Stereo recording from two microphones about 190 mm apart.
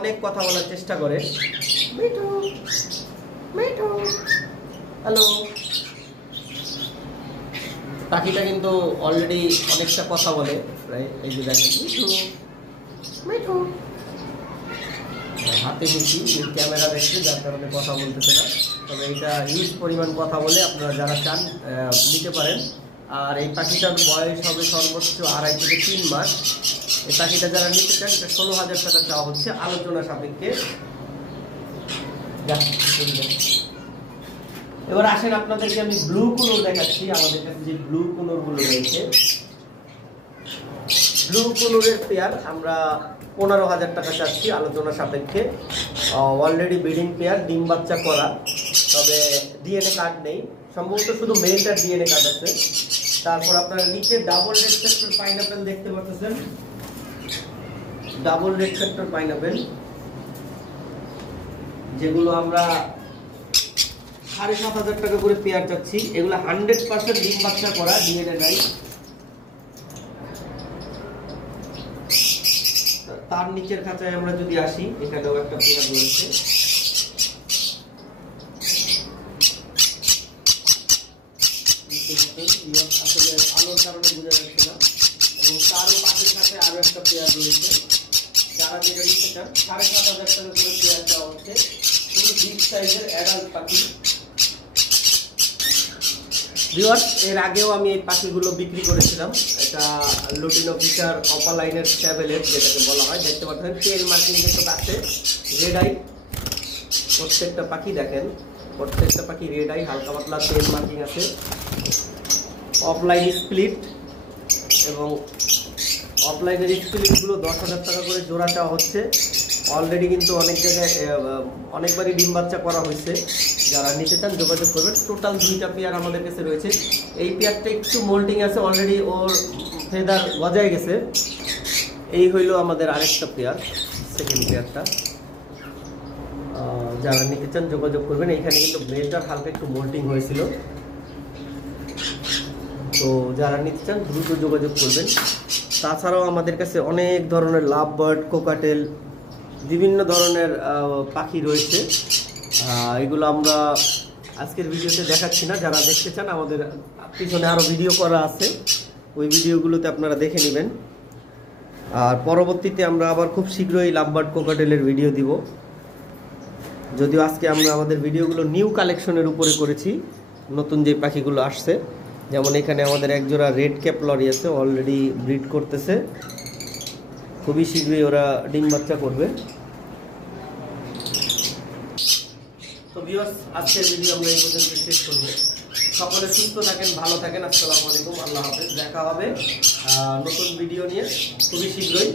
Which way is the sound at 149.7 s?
15° right (ahead or behind).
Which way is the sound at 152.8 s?
5° right (ahead or behind).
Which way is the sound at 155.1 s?
Centre (ahead or behind).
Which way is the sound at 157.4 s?
10° right (ahead or behind).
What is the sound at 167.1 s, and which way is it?
Speech, 15° right (ahead or behind).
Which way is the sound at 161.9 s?
5° right (ahead or behind).